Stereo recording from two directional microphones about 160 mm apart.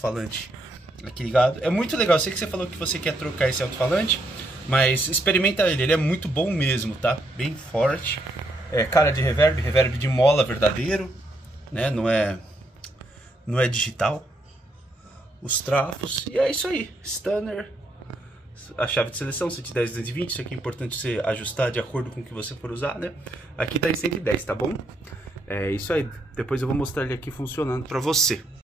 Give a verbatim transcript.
alto-falante aqui ligado. É muito legal, eu sei que você falou que você quer trocar esse alto-falante, mas experimenta ele, ele é muito bom mesmo, tá? Bem forte. É cara de reverb, reverb de mola verdadeiro, né? Não é, não é digital. Os trapos, e é isso aí. Stunner, a chave de seleção, cento e dez, duzentos e vinte, isso aqui é importante você ajustar de acordo com o que você for usar, né? Aqui tá em cento e dez, tá bom? É isso aí, depois eu vou mostrar ele aqui funcionando pra você.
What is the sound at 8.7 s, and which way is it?
Speech, 20° left (ahead or behind).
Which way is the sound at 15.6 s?
10° left (ahead or behind).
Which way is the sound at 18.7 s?
10° left (ahead or behind).